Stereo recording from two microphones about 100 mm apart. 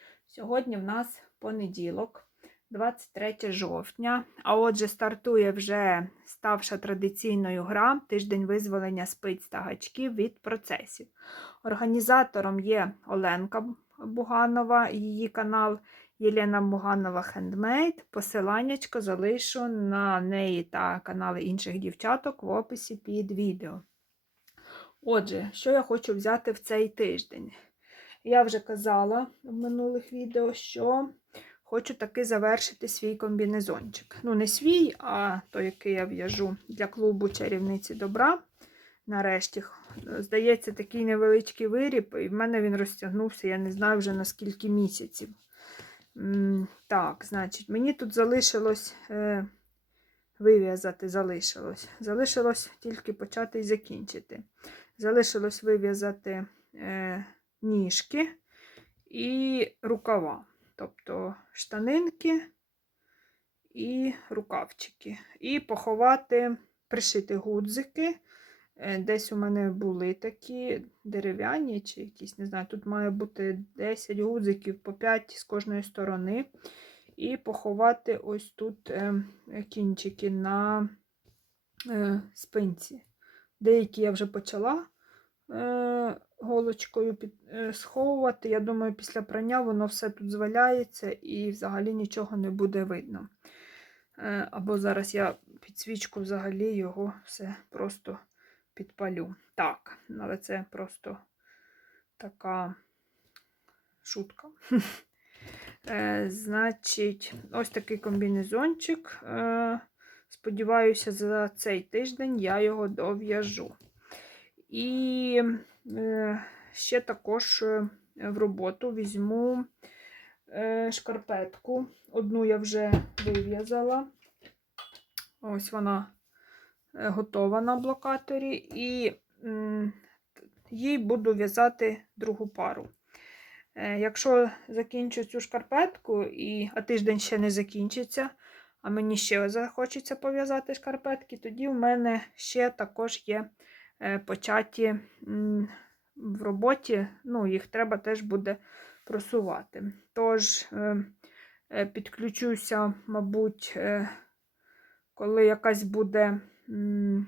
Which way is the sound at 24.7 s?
50° left (ahead or behind).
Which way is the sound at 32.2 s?
25° right (ahead or behind).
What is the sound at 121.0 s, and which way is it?
Speech, 80° left.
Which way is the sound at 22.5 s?
30° left (ahead or behind).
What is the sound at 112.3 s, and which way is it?
Speech, 15° left (ahead or behind).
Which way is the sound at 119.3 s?
20° left (ahead or behind).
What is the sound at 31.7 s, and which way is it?
Speech, centre (ahead or behind).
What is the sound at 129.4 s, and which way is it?
Speech, 15° right (ahead or behind).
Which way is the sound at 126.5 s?
30° right (ahead or behind).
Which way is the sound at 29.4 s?
70° left (ahead or behind).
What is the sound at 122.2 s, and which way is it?
Speech, 35° left (ahead or behind).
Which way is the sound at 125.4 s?
15° right (ahead or behind).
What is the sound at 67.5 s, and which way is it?
Speech, 40° right (ahead or behind).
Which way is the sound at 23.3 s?
25° left (ahead or behind).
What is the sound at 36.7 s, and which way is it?
Speech, 30° left (ahead or behind).